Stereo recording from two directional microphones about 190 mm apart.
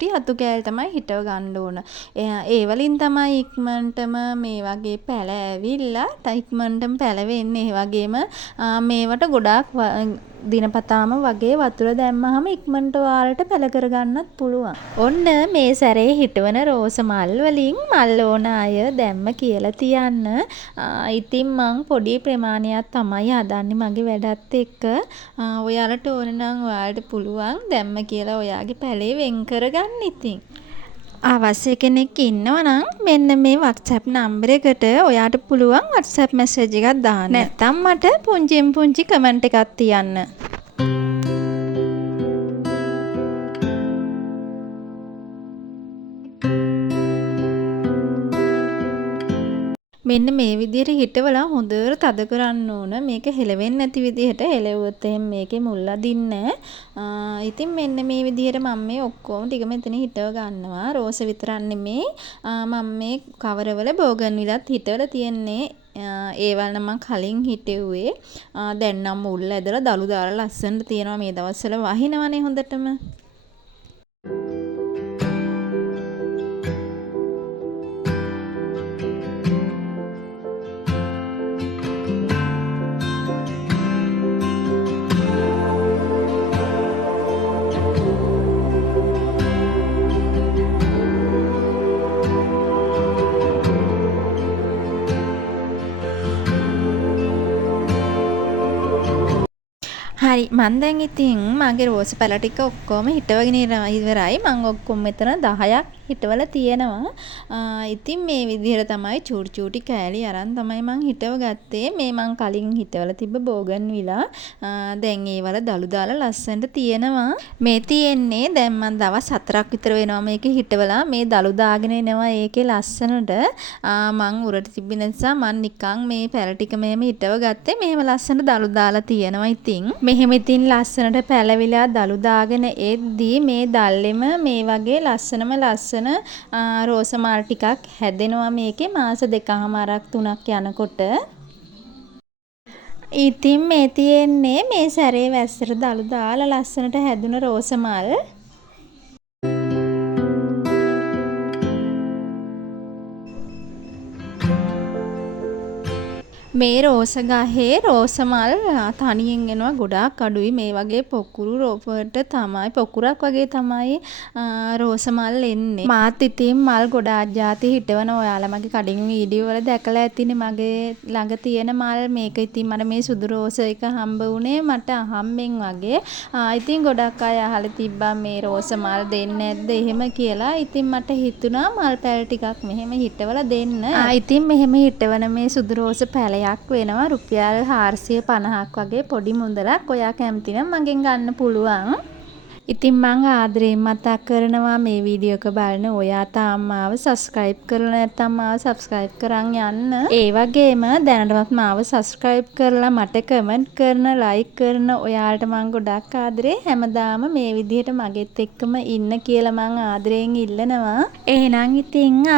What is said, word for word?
කුට්ටි අතු කෑලි තමයි හිටව ගන්න ඕන. ඒ වලින් තමයි ඉක්මනටම මේ වගේ පැල ඇවිල්ලා ඉක්මනටම පැලවෙන්නේ. ඒ වගේම මේවට ගොඩාක් දිනපතාම වගේ වතුර දැම්මහම ඉක්මනට ඔයාලට පැල කරගන්නත් පුළුවන්. ඔන්න මේ සැරේ හිටවන රෝස මල් වලින් මල් ඕන අය දැම්ම කියලා තියන්න. ඉතින් මං පොඩි ප්‍රමාණයක් තමයි හදන්නේ මගේ වැඩත් එක්ක. ඔයාලට ඕන නම් ඔයාලට පුළුවන් දැම්ම කියලා ඔයාගේ පැලේ වෙන් කරගන්න. ඉතින් අවශ්‍ය කෙනෙක් ඉන්නවා නම් මෙන්න මේ WhatsApp නම්බර එකට ඔයාට පුළුවන් WhatsApp message එකක් දාන්න. නැත්නම් මට පුංචියෙන් පුංචි කමෙන්ට් එකක් තියන්න. මෙන්න මේ විදිහට හිටවලා හොඳට තද කරන්න ඕන. මේක හෙලවෙන්නේ නැති විදිහට හෙලවුවොත් එහෙනම් මේකේ මුල් අදින්නේ නැහැ. ඉතින් මෙන්න මේ විදිහට මම මේ ඔක්කොම ටික මෙතන හිටව ගන්නවා. රෝස විතරක් නෙමේ මම මේ කවරවල බෝගන්විලත් හිටවලා තියන්නේ. ඒවල් නම් මම කලින් හිටෙව්වේ. දැන් නම් මුල් ඇදලා දළු දාලා ලස්සනට තියෙනවා. මේ දවස්වල වහිනවනේ හොඳටම. හරි මම දැන් ඉතින් මගේ රෝස පැල ටික ඔක්කොම හිටවගෙන ඉවරයි. මම ඔක්කොම මෙතන දහයක් හිටවලා තියෙනවා. ඉතින් මේ විදිහට තමයි චූටි චූටි කෑලි අරන් තමයි මම හිටව ගත්තේ. මේ මම කලින් හිටවලා තිබ්බ බෝගන්විලා. දැන් ඒවල දළු දාලා ලස්සනට තියෙනවා. මේ තියෙන්නේ දැන් මම දවස් හතරක් විතර වෙනවා මේක හිටවලා. මේ දළු දාගෙන එනවා ඒකේ ලස්සනට. මම උරට තිබ්බ නිසා මම නිකන් මේ පැල ටික මෙහෙම හිටව ගත්තේ. මෙහෙම ලස්සනට දළු දාලා තියෙනවා. ඉතින් මෙහෙම ඉතින් ලස්සනට පැලවිලා දළු දාගෙන එද්දී මේ දැල්ලෙම මේ වගේ ලස්සනම ලස්සන රෝස මල් ටිකක් හැදෙනවා මේකේ මාස දෙකමාරක් තුනක් යනකොට. ඉතින් මේ තියෙන්නේ මේ සැරේ වැස්සට දළු දාලා ලස්සනට හැදුන රෝස මල්. මේ රෝස ගහේ රෝස මල් තනියෙන් එනවා ගොඩාක් අඩුයි. මේ වගේ පොකුරු රෝපයට තමයි පොකුරක් වගේ තමයි රෝස මල් එන්නේ. මාත් ඉතින් මල් ගොඩාක් ಜಾති හිටවන. ඔයාලා මගේ කඩින් වීඩියෝ වල දැකලා ඇතිනේ මගේ ළඟ තියෙන මල්. මේක ඉතින් මට මේ සුදු රෝස එක හම්බ වුණේ මට අහම්බෙන් වගේ. ඉතින් ගොඩක් අය අහලා තිබ්බා මේ රෝස මල් දෙන්නේ නැද්ද එහෙම කියලා. ඉතින් මට හිතුණා මල් පැල ටිකක් මෙහෙම හිටවලා දෙන්න. ඉතින් මෙහෙම හිටවන මේ සුදු රෝස පැලයක් වෙනවා රුපියල් හාරසිය පනහක් වගේ පොඩි මුදලක්. ඔයා කැමති නම් මගෙන් ගන්න පුළුවන්. ඉතින් මම ආදරයෙන් මතක් කරනවා මේ වීඩියෝ එක බලන ඔයා තාම මාව සබ්ස්ක්‍රයිබ් කරලා නැත්නම් මාව සබ්ස්ක්‍රයිබ් කරන් යන්න. ඒ වගේම දැනටමත් මාව සබ්ස්ක්‍රයිබ් කරලා මට කමෙන්ට් කරන ලයික් කරන ඔයාලට මම ගොඩක් ආදරේ. හැමදාම මේ විදිහට මගෙත් එක්කම ඉන්න කියලා මම ආදරයෙන් ඉල්ලනවා. එහෙනම් ඉතින්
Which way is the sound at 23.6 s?
40° right (ahead or behind).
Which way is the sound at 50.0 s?
45° right (ahead or behind).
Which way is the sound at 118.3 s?
45° right (ahead or behind).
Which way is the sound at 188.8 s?
30° right (ahead or behind).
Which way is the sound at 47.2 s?
Centre (ahead or behind).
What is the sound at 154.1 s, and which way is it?
Music, centre (ahead or behind).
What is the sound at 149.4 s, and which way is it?
Music, centre (ahead or behind).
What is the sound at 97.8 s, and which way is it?
Music, centre (ahead or behind).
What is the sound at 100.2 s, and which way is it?
A woman's voice, 50° right (ahead or behind).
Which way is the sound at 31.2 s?
50° right (ahead or behind).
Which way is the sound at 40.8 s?
Centre (ahead or behind).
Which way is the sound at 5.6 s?
30° right (ahead or behind).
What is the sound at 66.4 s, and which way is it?
Speech, 35° right (ahead or behind).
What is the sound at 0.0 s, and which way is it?
A woman's voice, 35° right (ahead or behind).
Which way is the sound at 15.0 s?
45° right (ahead or behind).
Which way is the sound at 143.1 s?
40° right (ahead or behind).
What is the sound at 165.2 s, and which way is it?
A woman's voice, 40° right (ahead or behind).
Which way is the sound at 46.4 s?
Centre (ahead or behind).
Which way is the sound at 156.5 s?
40° right (ahead or behind).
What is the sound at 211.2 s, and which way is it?
A woman's voice, 50° right (ahead or behind).